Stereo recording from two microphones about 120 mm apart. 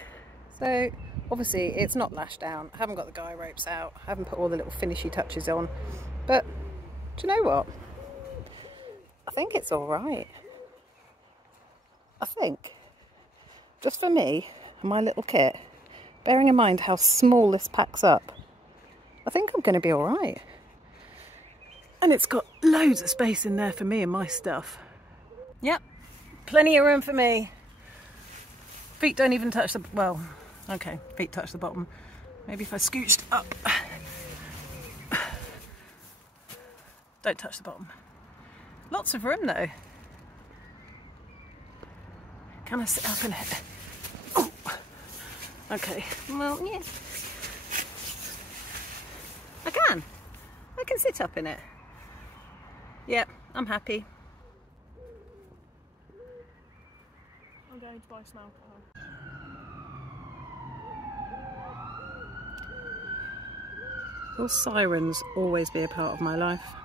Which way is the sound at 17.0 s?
65° right (ahead or behind).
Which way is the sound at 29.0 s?
5° right (ahead or behind).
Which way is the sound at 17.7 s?
40° right (ahead or behind).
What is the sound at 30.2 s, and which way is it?
Speech, 5° left (ahead or behind).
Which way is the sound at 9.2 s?
25° right (ahead or behind).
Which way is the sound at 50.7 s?
10° left (ahead or behind).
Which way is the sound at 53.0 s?
5° left (ahead or behind).